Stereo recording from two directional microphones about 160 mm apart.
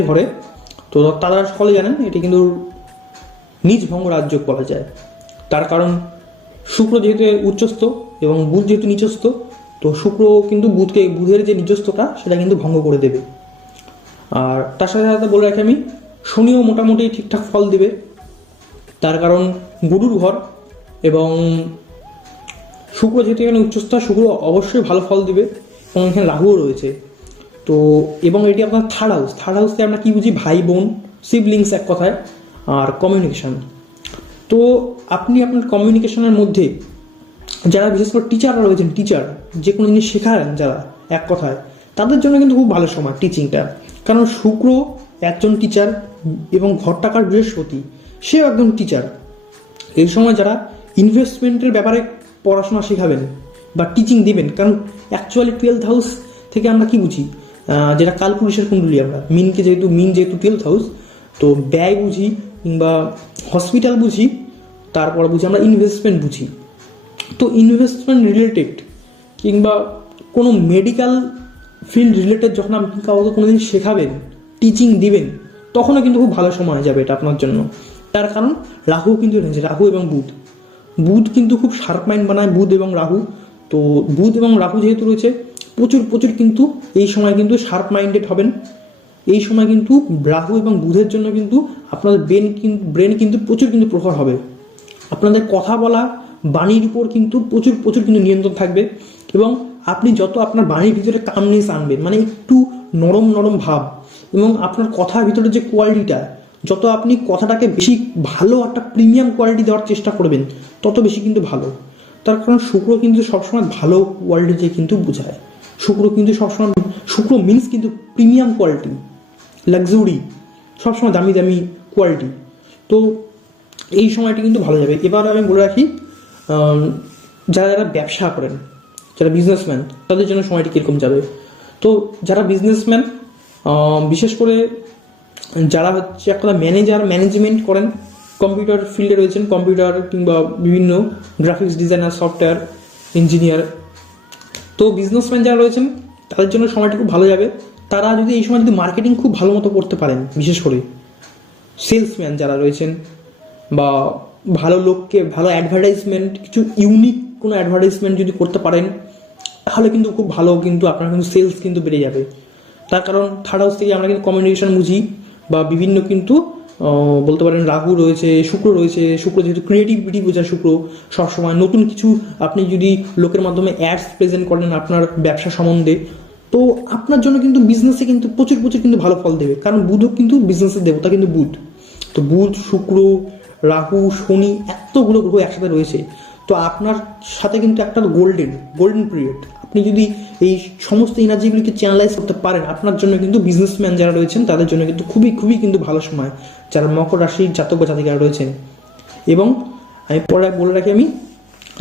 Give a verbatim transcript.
ঘরে। তো তারা সকলে জানেন এটি কিন্তু নিজ ভঙ্গ রাজযোগ বলা যায়। তার কারণ শুক্র যেহেতু উচ্চস্থ এবং বুধ যেহেতু নিচস্থ, তো শুক্র কিন্তু বুধকে বুধের যে নিজস্থতা সেটা কিন্তু ভঙ্গ করে দেবে। আর তার সাথে সাথে বলে রাখি আমি, শনিও মোটামুটি ঠিকঠাক ফল দেবে। তার কারণ গুরুর ঘর এবং শুক্র যেহেতু এখানে উচ্চস্থ, শুক্র অবশ্যই ভালো ফল দিবে এবং এখানে রাহুও রয়েছে। তো এবং এটি আপনার থার্ড হাউস, থার্ড হাউসে আমরা কী বুঝি, ভাই বোন, সিবলিংস এক কথায়, আর কমিউনিকেশান। তো আপনি আপনার কমিউনিকেশনের মধ্যে যারা বিশেষ করে টিচাররা রয়েছেন, টিচার যে কোনো জিনিস শেখান যারা এক কথায়, তাদের জন্য কিন্তু খুব ভালো সময় টিচিংটা। কারণ শুক্র একজন টিচার এবং ঘরটাকার বৃহস্পতি সেও একজন টিচার। এই সময় যারা ইনভেস্টমেন্টের ব্যাপারে পড়াশোনা শেখাবেন বা টিচিং দিবেন, কারণ অ্যাকচুয়ালি টুয়েলথ হাউস থেকে আমরা কি বুঝি, যেটা কালপুরুষের কুণ্ডলী, আমরা মিনকে যেহেতু মিন যেহেতু টুয়েলথ হাউস, তো ব্যয় বুঝি কিংবা হসপিটাল বুঝি, তারপর বুঝি আমরা ইনভেস্টমেন্ট বুঝি। তো ইনভেস্টমেন্ট রিলেটেড কিংবা কোনো মেডিকেল ফিল্ড রিলেটেড যখন আপনি কাউকে কোনো দিন শেখাবেন, টিচিং দিবেন, তখনও কিন্তু খুব ভালো সময় যাবে এটা আপনার জন্য। তার কারণ রাহু কিন্তু রয়েছে, রাহু এবং বুধ। বুধ কিন্তু খুব শার্প মাইন্ড বানায়, বুধ এবং রাহু। তো বুধ এবং রাহু যেহেতু রয়েছে, প্রচুর প্রচুর কিন্তু এই সময় কিন্তু শার্প মাইন্ডেড হবেন। এই সময় কিন্তু রাহু এবং বুধের জন্য কিন্তু আপনাদের ব্রেন কিন্তু ব্রেন কিন্তু প্রচুর কিন্তু প্রখর হবে। আপনাদের কথা বলা, বাণীর উপর কিন্তু প্রচুর প্রচুর কিন্তু নিয়ন্ত্রণ থাকবে এবং আপনি যত আপনার বাণীর ভিতরে কামনেস আনবেন, মানে একটু নরম নরম ভাব এবং আপনার কথার ভিতরে যে কোয়ালিটিটা, যত আপনি কথাটাকে বেশি ভালো একটা প্রিমিয়াম কোয়ালিটি দেওয়ার চেষ্টা করবেন, তত বেশি কিন্তু ভালো। তার কারণ শুক্র কিন্তু সবসময় ভালো কোয়ালিটিতে কিন্তু বোঝায়। শুক্র কিন্তু সবসময়, শুক্র মিনস কিন্তু প্রিমিয়াম কোয়ালিটি, লাক্সুরি, সবসময় দামি দামি কোয়ালিটি। তো এই সময়টি কিন্তু ভালো যাবে। এবার আমি বলে রাখি, যারা যারা ব্যবসা করেন, যারা বিজনেসম্যান, তাদের জন্য সময়টি কীরকম যাবে। তো যারা বিজনেসম্যান, বিশেষ করে যারা হচ্ছে একটা ম্যানেজার, ম্যানেজমেন্ট করেন, কম্পিউটার ফিল্ডে রয়েছেন, কম্পিউটার কিংবা বিভিন্ন গ্রাফিক্স ডিজাইনার, সফটওয়্যার ইঞ্জিনিয়ার, তো বিজনেসম্যান যারা রয়েছেন তাদের জন্য সময়টি খুব ভালো যাবে। তারা যদি এই সময় যদি মার্কেটিং খুব ভালো মতো করতে পারেন, বিশেষ করে সেলসম্যান যারা রয়েছেন বা ভালো লোককে ভালো অ্যাডভার্টাইজমেন্ট, কিছু ইউনিক কোনো অ্যাডভার্টাইজমেন্ট যদি করতে পারেন, তাহলে কিন্তু খুব ভালো কিন্তু আপনার কিন্তু সেলস কিন্তু বেড়ে যাবে। তার কারণ থার্ড হাউস থেকে আমরা কিন্তু কমিউনিকেশন বুঝি বা বিভিন্ন কিন্তু বলতে পারেন রাহু রয়েছে, শুক্র রয়েছে। শুক্র যেহেতু ক্রিয়েটিভিটি বোঝায়, শুক্র সবসময় নতুন কিছু আপনি যদি লোকের মাধ্যমে অ্যাডস প্রেজেন্ট করেন আপনার ব্যবসা সম্বন্ধে, তো আপনার জন্য কিন্তু বিজনেসে কিন্তু প্রচুর প্রচুর কিন্তু ভালো ফল দেবে। কারণ বুধও কিন্তু বিজনেসের দেবতা কিন্তু বুধ। তো বুধ, শুক্র, রাহু, শনি, এতগুলো গ্রহ একসাথে রয়েছে। তো আপনার সাথে কিন্তু একটা গোল্ডেন গোল্ডেন পিরিয়ড। আপনি যদি এই সমস্ত এনার্জিগুলিকে চ্যানেলাইজ করতে পারেন, আপনার জন্য কিন্তু বিজনেসম্যান যারা রয়েছেন তাদের জন্য কিন্তু খুবই খুবই কিন্তু ভালো সময়, যারা মকর রাশির জাতক বা জাতিকারা রয়েছেন। এবং আমি পরে বলে রাখি আমি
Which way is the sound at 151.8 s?
40° left (ahead or behind).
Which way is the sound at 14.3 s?
40° left (ahead or behind).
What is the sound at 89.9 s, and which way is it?
A man's voice, 40° left (ahead or behind).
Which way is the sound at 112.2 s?
40° left (ahead or behind).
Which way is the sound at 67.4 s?
40° left (ahead or behind).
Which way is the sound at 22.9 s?
40° left (ahead or behind).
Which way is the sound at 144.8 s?
40° left (ahead or behind).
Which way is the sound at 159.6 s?
40° left (ahead or behind).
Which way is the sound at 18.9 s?
40° left (ahead or behind).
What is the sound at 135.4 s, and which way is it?
Speech, 40° left (ahead or behind).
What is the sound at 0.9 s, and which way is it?
Speech, 40° left (ahead or behind).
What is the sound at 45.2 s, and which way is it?
A woman's voice, 40° left (ahead or behind).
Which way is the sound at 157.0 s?
40° left (ahead or behind).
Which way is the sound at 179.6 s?
40° left (ahead or behind).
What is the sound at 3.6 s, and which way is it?
Speech, 40° left (ahead or behind).